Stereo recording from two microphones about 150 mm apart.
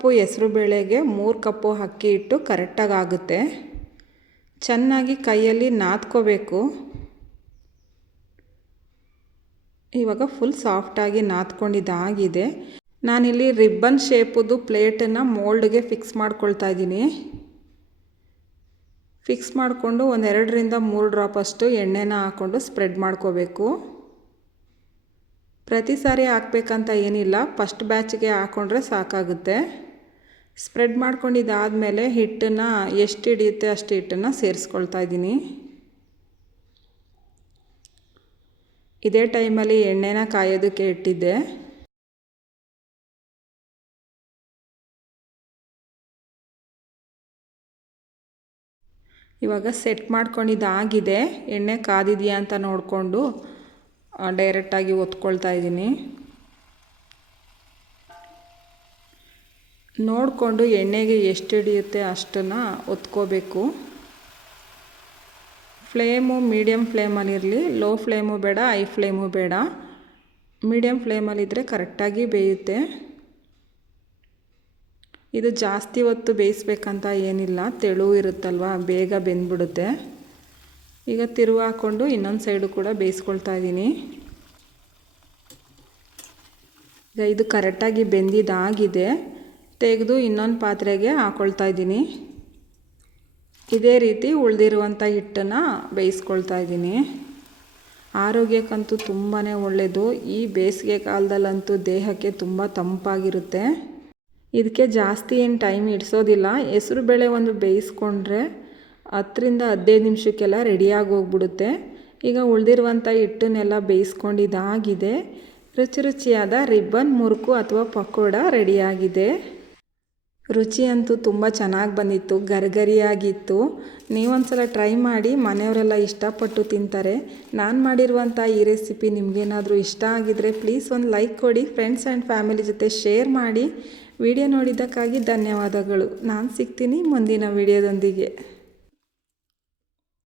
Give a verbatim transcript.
ಕಪ್ಪು ಹೆಸರುಬೇಳೆಗೆ ಮೂರು ಕಪ್ಪು ಅಕ್ಕಿ ಹಿಟ್ಟು ಕರೆಕ್ಟಾಗಿ ಆಗುತ್ತೆ. ಚೆನ್ನಾಗಿ ಕೈಯಲ್ಲಿ ನಾದ್ಕೋಬೇಕು. ಇವಾಗ ಫುಲ್ ಸಾಫ್ಟಾಗಿ ನಾದ್ಕೊಂಡಿದ್ದಾಗಿದೆ. ನಾನಿಲ್ಲಿ ರಿಬ್ಬನ್ ಶೇಪುದು ಪ್ಲೇಟನ್ನು ಮೋಲ್ಡ್ಗೆ ಫಿಕ್ಸ್ ಮಾಡ್ಕೊಳ್ತಾ ಇದ್ದೀನಿ. ಫಿಕ್ಸ್ ಮಾಡಿಕೊಂಡು ಒಂದೆರಡರಿಂದ ಮೂರು ಡ್ರಾಪಷ್ಟು ಎಣ್ಣೆನ ಹಾಕ್ಕೊಂಡು ಸ್ಪ್ರೆಡ್ ಮಾಡ್ಕೋಬೇಕು. ಪ್ರತಿ ಸಾರಿ ಹಾಕಬೇಕಂತ ಏನಿಲ್ಲ, ಫಸ್ಟ್ ಬ್ಯಾಚ್ಗೆ ಹಾಕ್ಕೊಂಡ್ರೆ ಸಾಕಾಗುತ್ತೆ. ಸ್ಪ್ರೆಡ್ ಮಾಡ್ಕೊಂಡಿದ್ದಾದಮೇಲೆ ಹಿಟ್ಟನ್ನು ಎಷ್ಟು ಹಿಡಿಯುತ್ತೆ ಅಷ್ಟು ಹಿಟ್ಟನ್ನು ಸೇರಿಸ್ಕೊಳ್ತಾ ಇದ್ದೀನಿ. ಇದೇ ಟೈಮಲ್ಲಿ ಎಣ್ಣೆನ ಕಾಯೋದಕ್ಕೆ ಇಟ್ಟಿದ್ದೆ. ಇವಾಗ ಸೆಟ್ ಮಾಡ್ಕೊಂಡಿದ್ದಾಗಿದೆ. ಎಣ್ಣೆ ಕಾದಿದೆಯಾ ಅಂತ ನೋಡಿಕೊಂಡು ಡೈರೆಕ್ಟಾಗಿ ಒತ್ಕೊಳ್ತಾ ಇದ್ದೀನಿ. ನೋಡಿಕೊಂಡು ಎಣ್ಣೆಗೆ ಎಷ್ಟು ಹಿಡಿಯುತ್ತೆ ಅಷ್ಟನ್ನು ಒತ್ಕೋಬೇಕು. ಫ್ಲೇಮು ಮೀಡಿಯಮ್ ಫ್ಲೇಮಲ್ಲಿರಲಿ, ಲೋ ಫ್ಲೇಮು ಬೇಡ, ಹೈ ಫ್ಲೇಮು ಬೇಡ. ಮೀಡಿಯಮ್ ಫ್ಲೇಮಲ್ಲಿದ್ದರೆ ಕರೆಕ್ಟಾಗಿ ಬೇಯುತ್ತೆ. ಇದು ಜಾಸ್ತಿ ಹೊತ್ತು ಬೇಯಿಸ್ಬೇಕಂತ ಏನಿಲ್ಲ, ತೆಳು ಇರುತ್ತಲ್ವ, ಬೇಗ ಬೆಂದ್ಬಿಡುತ್ತೆ. ಈಗ ತಿರುವು ಹಾಕ್ಕೊಂಡು ಇನ್ನೊಂದು ಸೈಡು ಕೂಡ ಬೇಯಿಸ್ಕೊಳ್ತಾ ಇದ್ದೀನಿ. ಈಗ ಇದು ಕರೆಕ್ಟಾಗಿ ಬೆಂದಿದ್ದಾಗಿದೆ. ತೆಗೆದು ಇನ್ನೊಂದು ಪಾತ್ರೆಗೆ ಹಾಕ್ಕೊಳ್ತಾ ಇದ್ದೀನಿ. ಇದೇ ರೀತಿ ಉಳಿದಿರುವಂಥ ಹಿಟ್ಟನ್ನು ಬೇಯಿಸ್ಕೊಳ್ತಾ ಇದ್ದೀನಿ. ಆರೋಗ್ಯಕ್ಕಂತೂ ತುಂಬಾ ಒಳ್ಳೆಯದು. ಈ ಬೇಸಿಗೆ ಕಾಲದಲ್ಲಂತೂ ದೇಹಕ್ಕೆ ತುಂಬ ತಂಪಾಗಿರುತ್ತೆ. ಇದಕ್ಕೆ ಜಾಸ್ತಿ ಏನು ಟೈಮ್ ಇಡಿಸೋದಿಲ್ಲ. ಹೆಸರು ಬೇಳೆ ಒಂದು ಬೇಯಿಸ್ಕೊಂಡ್ರೆ ಹತ್ತರಿಂದ ಹದಿನೈದು ನಿಮಿಷಕ್ಕೆಲ್ಲ ರೆಡಿಯಾಗಿ ಹೋಗ್ಬಿಡುತ್ತೆ. ಈಗ ಉಳಿದಿರುವಂಥ ಹಿಟ್ಟನ್ನೆಲ್ಲ ಬೇಯಿಸ್ಕೊಂಡಿದ್ದಾಗಿದೆ. ರುಚಿ ರುಚಿಯಾದ ರಿಬ್ಬನ್ ಮುರುಕು ಅಥವಾ ಪಕೋಡ ರೆಡಿಯಾಗಿದೆ. ರುಚಿ ಅಂತೂ ತುಂಬ ಚೆನ್ನಾಗಿ ಬಂದಿತ್ತು, ಗರಿಗರಿಯಾಗಿತ್ತು. ನೀವೊಂದ್ಸಲ ಟ್ರೈ ಮಾಡಿ, ಮನೆಯವರೆಲ್ಲ ಇಷ್ಟಪಟ್ಟು ತಿಂತಾರೆ. ನಾನು ಮಾಡಿರುವಂಥ ಈ ರೆಸಿಪಿ ನಿಮಗೇನಾದರೂ ಇಷ್ಟ ಆಗಿದರೆ ಪ್ಲೀಸ್ ಒಂದು ಲೈಕ್ ಕೊಡಿ. ಫ್ರೆಂಡ್ಸ್ ಆ್ಯಂಡ್ ಫ್ಯಾಮಿಲಿ ಜೊತೆ ಶೇರ್ ಮಾಡಿ. ವಿಡಿಯೋ ನೋಡಿದ್ದಕ್ಕಾಗಿ ಧನ್ಯವಾದಗಳು. ನಾನು ಸಿಗ್ತೀನಿ ಮುಂದಿನ ವಿಡಿಯೋದೊಂದಿಗೆ.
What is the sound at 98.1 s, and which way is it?
Speech, 30° right (ahead or behind).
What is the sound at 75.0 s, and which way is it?
A woman's voice, 25° right (ahead or behind).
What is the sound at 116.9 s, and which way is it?
Speech, 30° right (ahead or behind).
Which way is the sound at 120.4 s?
30° right (ahead or behind).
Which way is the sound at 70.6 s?
25° right (ahead or behind).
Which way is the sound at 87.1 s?
30° right (ahead or behind).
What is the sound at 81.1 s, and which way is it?
A woman's voice, 25° right (ahead or behind).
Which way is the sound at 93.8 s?
30° right (ahead or behind).